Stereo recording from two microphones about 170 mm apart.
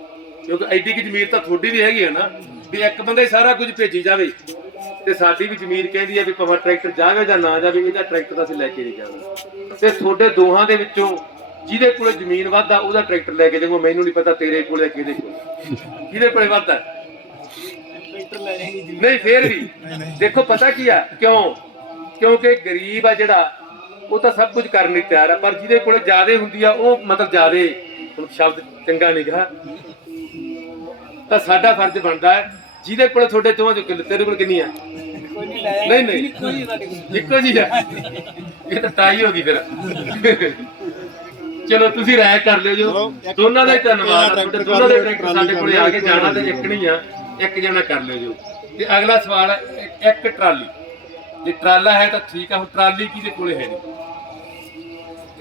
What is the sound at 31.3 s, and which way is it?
A man's voice, 55° left (ahead or behind).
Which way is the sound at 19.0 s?
70° left (ahead or behind).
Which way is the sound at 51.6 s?
75° left (ahead or behind).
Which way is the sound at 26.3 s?
80° left.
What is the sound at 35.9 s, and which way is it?
A man's voice, 60° left (ahead or behind).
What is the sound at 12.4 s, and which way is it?
A man's voice, 50° left (ahead or behind).